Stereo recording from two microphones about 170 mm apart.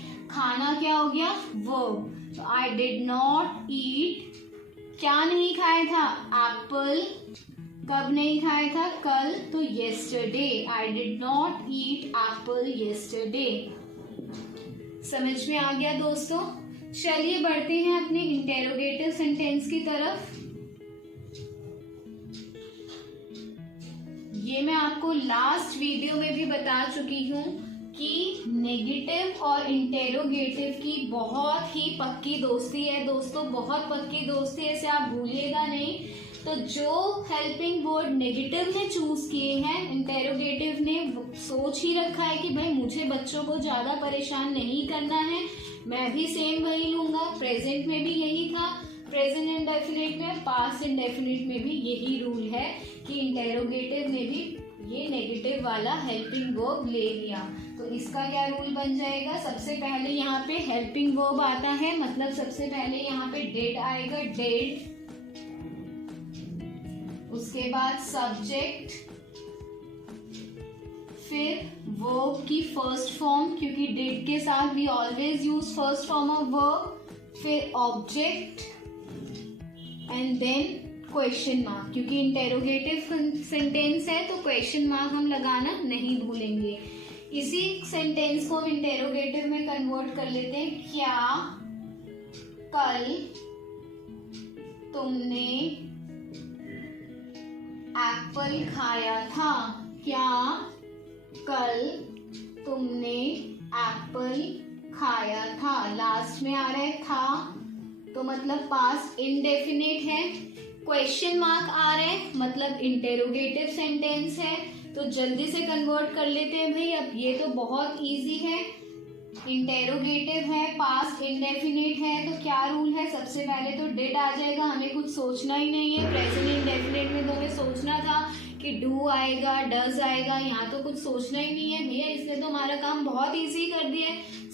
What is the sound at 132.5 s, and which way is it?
A woman's voice, 45° left (ahead or behind).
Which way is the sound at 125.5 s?
Centre (ahead or behind).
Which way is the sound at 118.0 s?
Centre (ahead or behind).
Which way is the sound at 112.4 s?
40° left (ahead or behind).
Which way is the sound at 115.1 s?
30° left (ahead or behind).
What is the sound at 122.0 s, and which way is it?
A woman's voice, 20° left (ahead or behind).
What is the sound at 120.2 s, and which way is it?
A woman's voice, 20° left (ahead or behind).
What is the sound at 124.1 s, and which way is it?
A woman's voice, 25° left (ahead or behind).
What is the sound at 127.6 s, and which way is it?
A woman's voice, 40° left (ahead or behind).